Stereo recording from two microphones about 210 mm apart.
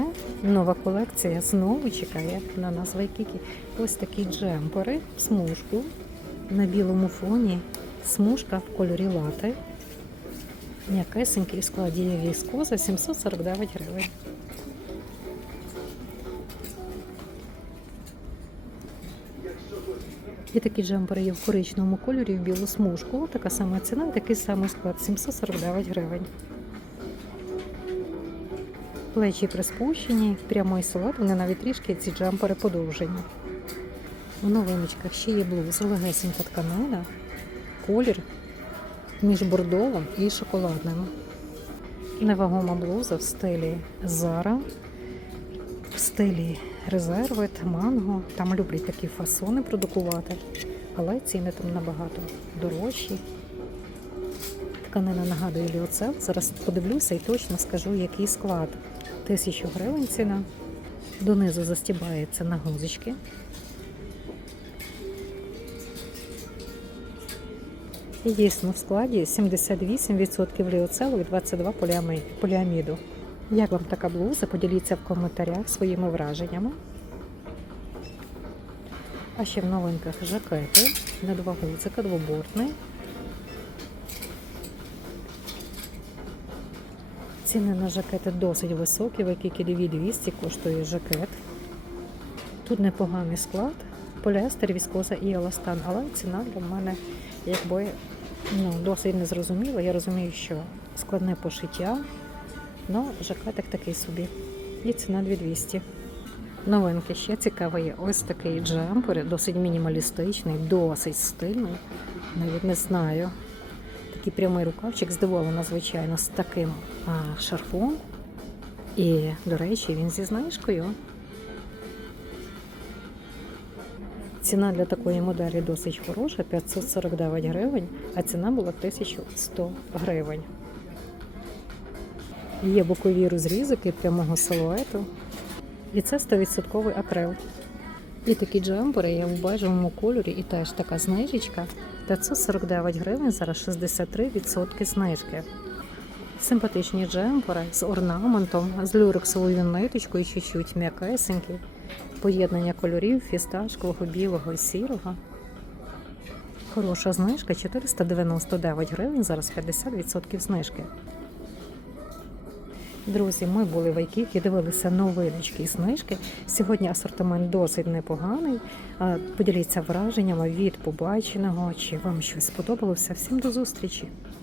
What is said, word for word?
Нова колекція знову чекає на нас в Вайкікі. Ось такі джемпери в смужку на білому фоні. Смужка в кольорі лати. М'якесенький в складі віскоза, сімсот сорок дев'ять гривень. І такі джемпери є в коричневому кольорі, в білу смужку. Така сама ціна, такий самий склад, сімсот сорок дев'ять гривень. Плечі приспущені, прямий силует, вони навіть трішки ці джемпери подовжені. У новиночках ще є блуза, легесенька тканина, колір між бордовим і шоколадним. Невагома блуза в стилі Zara, в стилі Reserved, Mango. Там люблять такі фасони продукувати, але ціни там набагато дорожчі. Тканина нагадує ліоцел. Зараз подивлюся і точно скажу, який склад. Тисячу гривень ціна. Донизу застібається на гузочки. І дійсно в складі сімдесят вісім відсотків ліоцелу і двадцять два відсотки поліаміду. Як вам така блуза? Поділіться в коментарях своїми враженнями. А ще в новинках жакети на два гудзика, двобортний. Ціни на жакети досить високі, Вайкікі дві тисячі двісті коштує жакет. Тут непоганий склад, поліестер, віскоза і еластан, але ціна для мене якби ну, досить незрозуміла. Я розумію, що складне пошиття, але жакетик такий собі. І ціна дві тисячі двісті. Новинки ще цікаві є. Ось такий джемпер, досить мінімалістичний, досить стильний. Навіть не знаю. Такий прямий рукавчик, здивована, звичайно, з таким а, шарфом. І, до речі, він зі знижкою. Ціна для такої моделі досить хороша, п'ятсот сорок дев'ять гривень, а ціна була тисяча сто гривень. Є бокові розрізики прямого силуету. І це сто відсотків акрил. І такі джемпери є в бежевому кольорі, і теж така знижечка. п'ятсот сорок дев'ять гривень, зараз шістдесят три відсотки знижки. Симпатичні джемпери з орнаментом, з люрексовою ниточкою, чуть-чуть м'якесенькі. Поєднання кольорів фісташкового, білого і сірого. Хороша знижка, чотириста дев'яносто дев'ять гривень, зараз п'ятдесят відсотків знижки. Друзі, ми були в Вайкікі, дивилися новиночки і знижки. Сьогодні асортимент досить непоганий. Поділіться враженнями від побаченого, чи вам щось сподобалося. Всім до зустрічі!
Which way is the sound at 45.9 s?
Centre (ahead or behind).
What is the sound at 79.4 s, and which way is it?
Speech, 10° left (ahead or behind).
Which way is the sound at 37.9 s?
15° left (ahead or behind).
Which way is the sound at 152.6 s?
10° left (ahead or behind).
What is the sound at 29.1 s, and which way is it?
Speech, 5° left (ahead or behind).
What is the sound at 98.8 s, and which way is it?
A woman's voice, 5° left (ahead or behind).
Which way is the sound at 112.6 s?
15° left (ahead or behind).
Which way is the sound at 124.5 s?
10° left (ahead or behind).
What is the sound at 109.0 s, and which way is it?
Speech, 5° left (ahead or behind).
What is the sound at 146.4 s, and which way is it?
Speech, 10° left (ahead or behind).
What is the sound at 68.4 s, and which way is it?
Speech, 10° left (ahead or behind).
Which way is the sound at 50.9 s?
5° left (ahead or behind).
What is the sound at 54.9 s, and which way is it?
A woman's voice, 5° left (ahead or behind).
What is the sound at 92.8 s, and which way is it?
A woman's voice, 5° left (ahead or behind).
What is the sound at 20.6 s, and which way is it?
Speech, 5° left (ahead or behind).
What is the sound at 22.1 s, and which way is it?
Speech, centre (ahead or behind).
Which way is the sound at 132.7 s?
10° left (ahead or behind).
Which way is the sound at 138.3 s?
20° left (ahead or behind).